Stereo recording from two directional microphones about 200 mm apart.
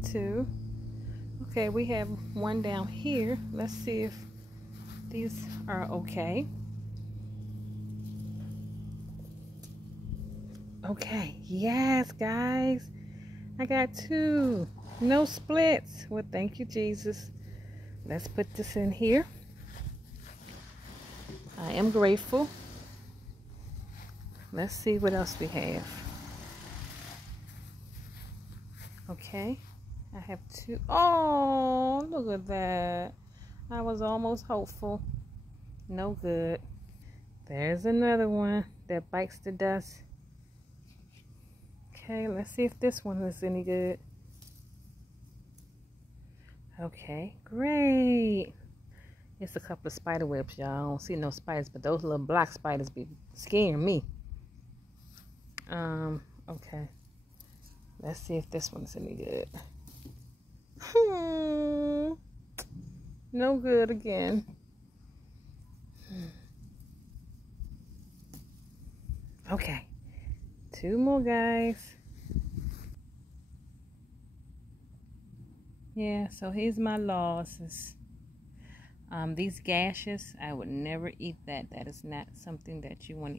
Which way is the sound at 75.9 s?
10° right (ahead or behind).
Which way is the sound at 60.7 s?
15° right (ahead or behind).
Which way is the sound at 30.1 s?
15° right (ahead or behind).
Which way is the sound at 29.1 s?
15° right (ahead or behind).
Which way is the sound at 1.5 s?
20° right (ahead or behind).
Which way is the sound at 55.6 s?
10° right (ahead or behind).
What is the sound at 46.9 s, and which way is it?
A woman's voice, 15° right (ahead or behind).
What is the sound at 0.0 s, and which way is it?
Speech, 10° right (ahead or behind).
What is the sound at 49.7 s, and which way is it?
A woman's voice, 15° right (ahead or behind).